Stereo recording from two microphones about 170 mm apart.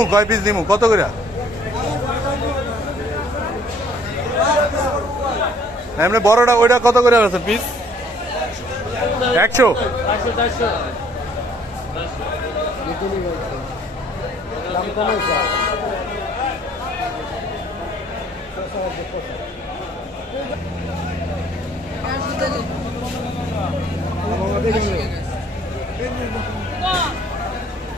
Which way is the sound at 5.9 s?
15° right (ahead or behind).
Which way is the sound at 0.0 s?
20° right (ahead or behind).